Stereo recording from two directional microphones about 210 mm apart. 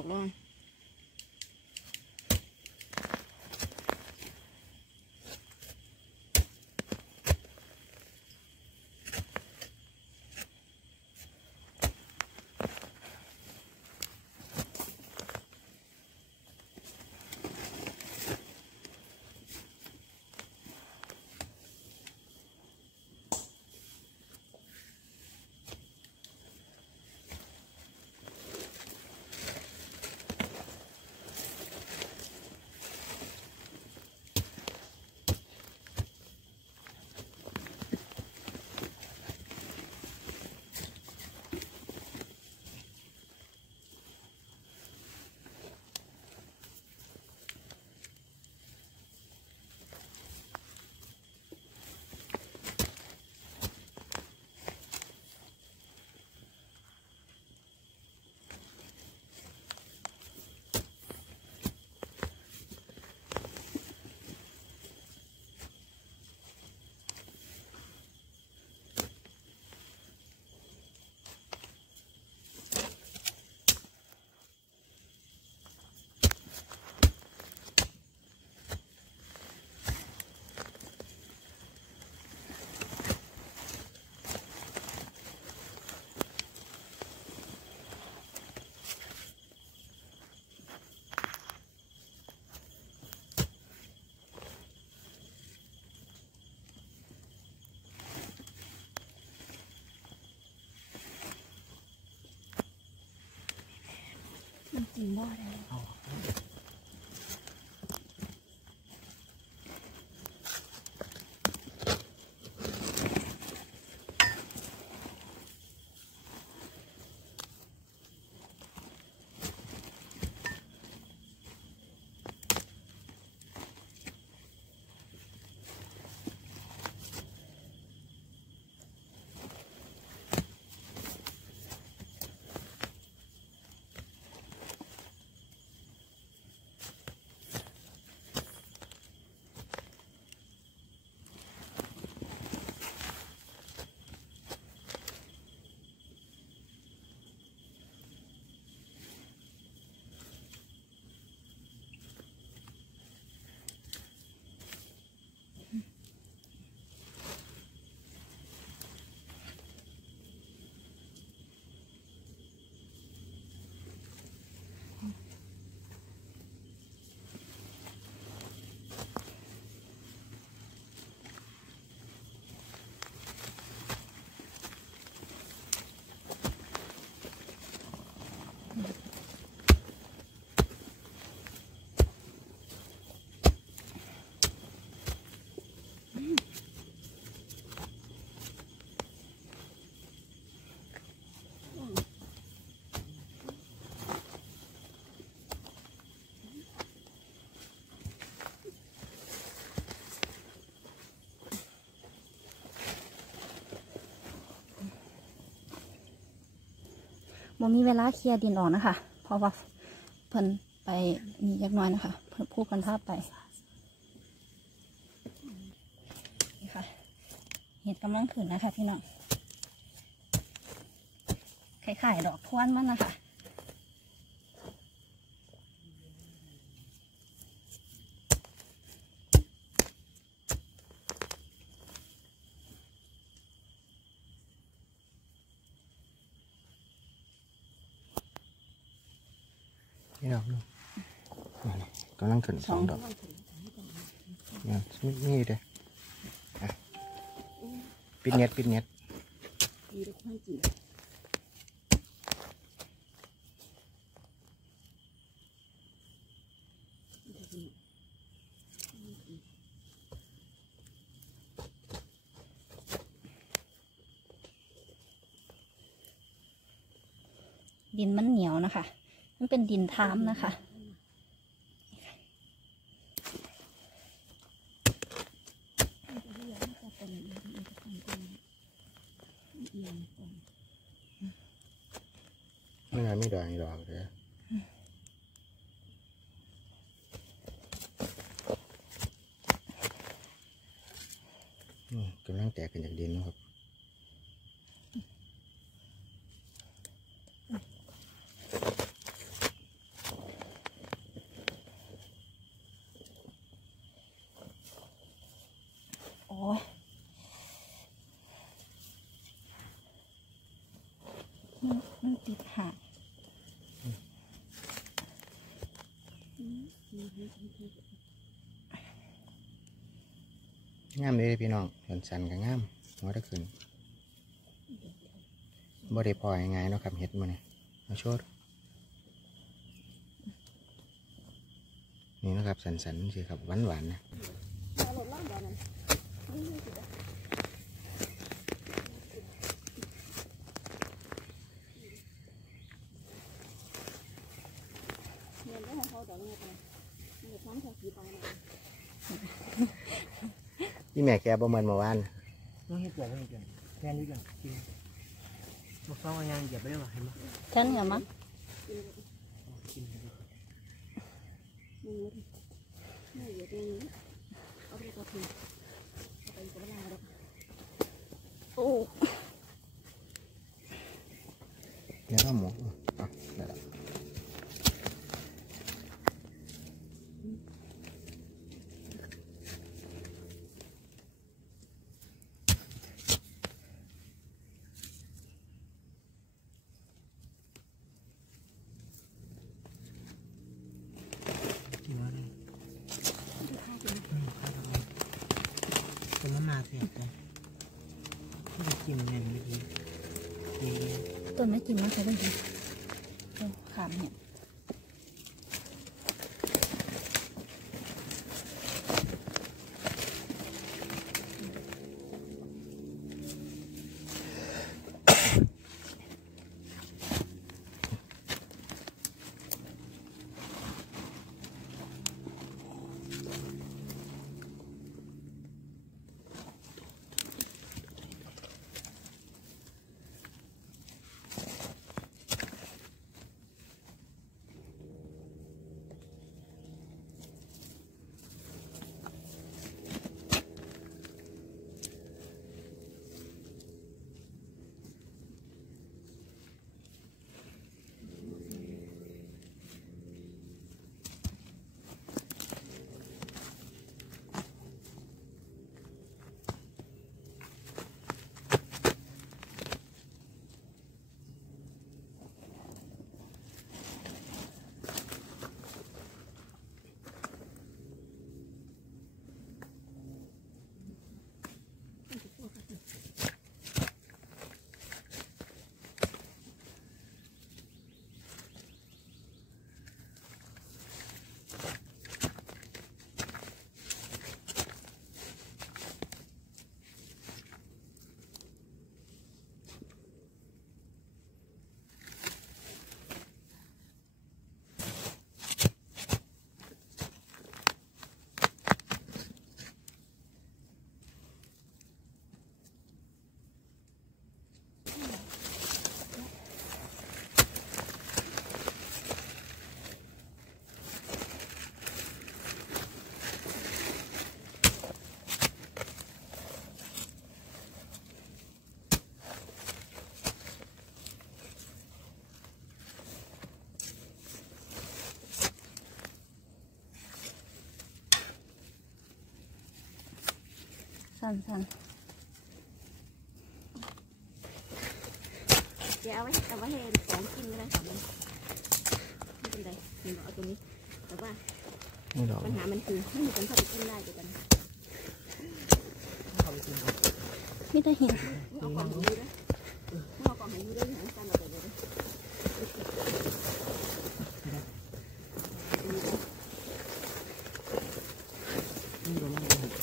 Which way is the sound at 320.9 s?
Centre (ahead or behind).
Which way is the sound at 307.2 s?
25° left (ahead or behind).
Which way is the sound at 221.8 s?
40° right (ahead or behind).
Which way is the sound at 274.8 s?
Centre (ahead or behind).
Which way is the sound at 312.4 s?
30° left (ahead or behind).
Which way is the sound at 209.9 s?
15° right (ahead or behind).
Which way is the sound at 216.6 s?
30° right (ahead or behind).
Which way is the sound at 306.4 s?
25° left (ahead or behind).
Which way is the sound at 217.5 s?
35° right (ahead or behind).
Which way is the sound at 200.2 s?
5° right (ahead or behind).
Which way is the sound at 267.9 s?
25° right (ahead or behind).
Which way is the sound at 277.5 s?
Centre (ahead or behind).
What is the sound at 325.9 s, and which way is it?
Speech, centre (ahead or behind).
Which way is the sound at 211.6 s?
15° right (ahead or behind).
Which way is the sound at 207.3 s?
10° right (ahead or behind).